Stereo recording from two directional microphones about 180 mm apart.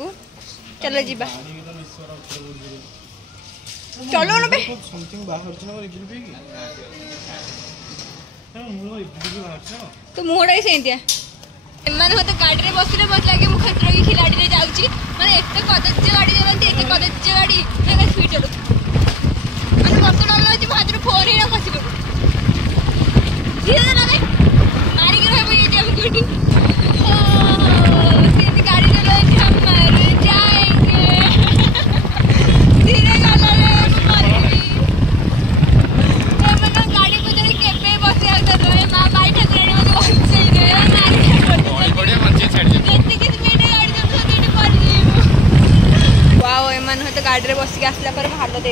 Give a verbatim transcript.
चलो जीवा चलो ना बे समथिंग बाहर छ और इबिल भी हम इबिल बाहर छ तो मोड़ा ही सेंतिया माने मते गाड़ी रे बसले बस लागे मु खतरा की खिलाड़ी रे जाउची माने एते कदज्ज गाड़ी चलते एते कदज्ज गाड़ी एते स्पीड चलो माने मत डर लागी भाद्र फोन ही ना खसी पड़ो धीरे लगे मारी के रहबो ये जे गुटी ओ सीधी गाड़ी चलो हम मर जाएंगे धीरे गाला रे मारी ए मने गाड़ी को जरी केपे बसिया कर रे मां बैठे रेडी मते बसई गए मारी बढ़िया मंची छाड़ दे जति कि स्पीड गाड़ी चलतो तेटी पर वाओ ए मन होते गाड़ी रे बसिक आसला पर भालो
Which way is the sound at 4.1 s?
5° right (ahead or behind).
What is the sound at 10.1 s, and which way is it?
A woman's voice, 40° left (ahead or behind).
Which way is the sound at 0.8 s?
Centre (ahead or behind).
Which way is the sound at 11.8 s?
15° left (ahead or behind).